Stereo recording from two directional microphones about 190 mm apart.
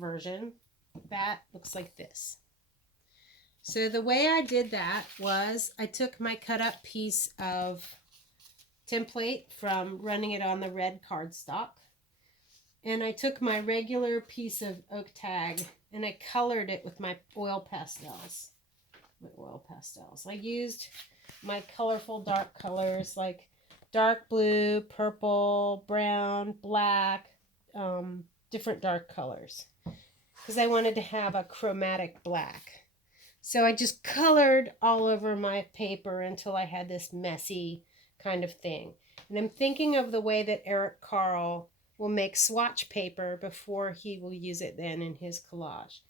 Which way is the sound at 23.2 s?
40° left (ahead or behind).